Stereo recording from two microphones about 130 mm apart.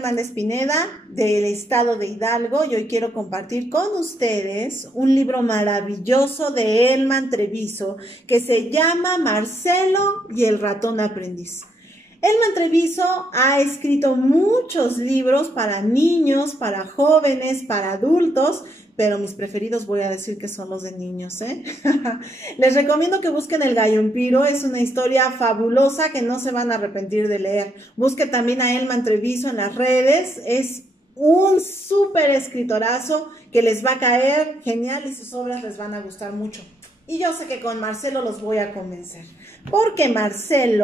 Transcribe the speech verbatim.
Hernández Pineda del estado de Hidalgo y hoy quiero compartir con ustedes un libro maravilloso de Elman Treviso que se llama Marcelo y el ratón aprendiz. Elman Treviso ha escrito muchos libros para niños, para jóvenes, para adultos, pero mis preferidos voy a decir que son los de niños, ¿eh? Les recomiendo que busquen El Gallo Empiro, es una historia fabulosa que no se van a arrepentir de leer. Busquen también a Elman Treviso en las redes, es un súper escritorazo que les va a caer genial y sus obras les van a gustar mucho. Y yo sé que con Marcelo los voy a convencer, porque Marcelo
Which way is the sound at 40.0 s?
20° left (ahead or behind).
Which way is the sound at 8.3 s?
20° left (ahead or behind).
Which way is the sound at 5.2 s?
20° left (ahead or behind).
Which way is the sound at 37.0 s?
20° left (ahead or behind).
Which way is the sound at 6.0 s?
20° left (ahead or behind).